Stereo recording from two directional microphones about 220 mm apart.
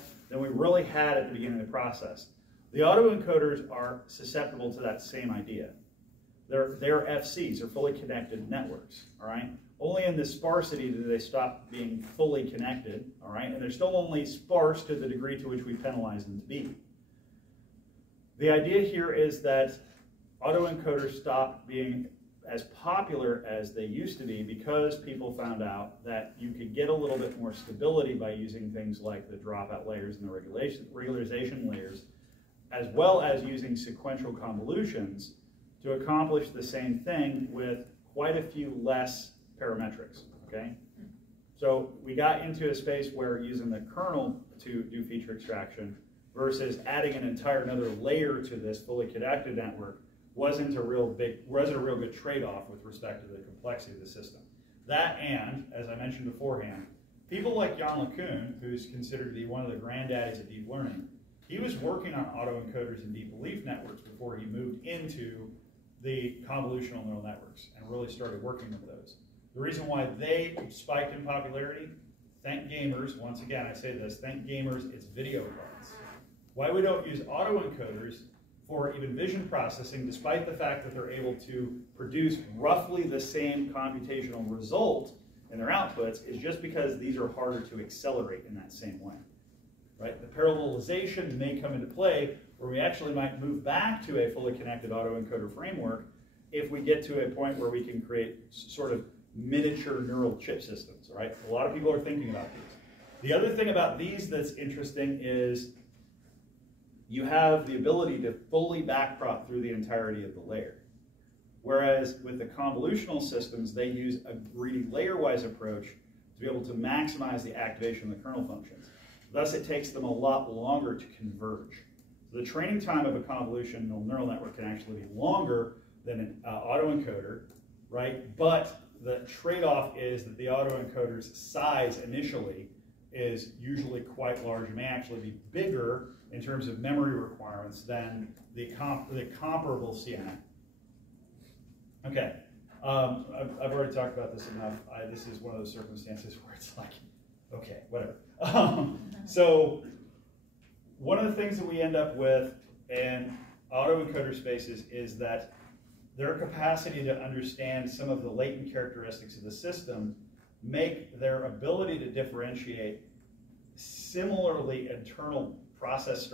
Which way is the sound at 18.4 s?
25° left (ahead or behind).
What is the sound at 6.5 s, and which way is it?
Speech, 25° left (ahead or behind).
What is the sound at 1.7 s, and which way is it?
Speech, 25° left (ahead or behind).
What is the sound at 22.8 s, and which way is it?
Speech, 20° left (ahead or behind).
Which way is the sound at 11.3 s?
25° left (ahead or behind).